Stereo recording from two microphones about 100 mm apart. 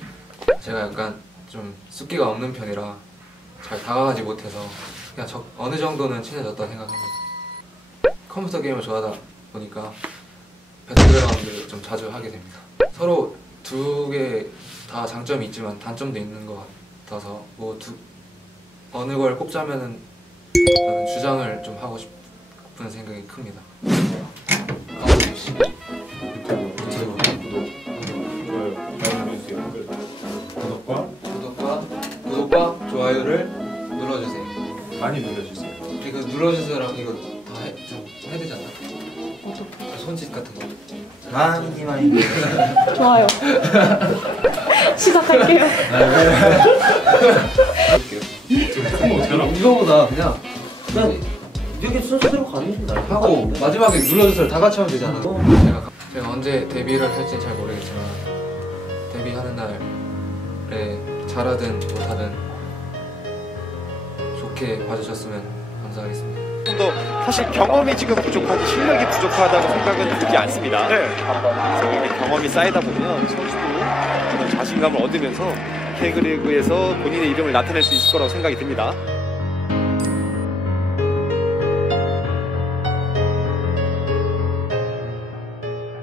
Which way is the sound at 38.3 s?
Centre (ahead or behind).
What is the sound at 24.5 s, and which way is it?
Music, 25° right (ahead or behind).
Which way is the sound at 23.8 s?
Centre (ahead or behind).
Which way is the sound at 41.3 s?
Centre (ahead or behind).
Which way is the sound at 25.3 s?
Centre (ahead or behind).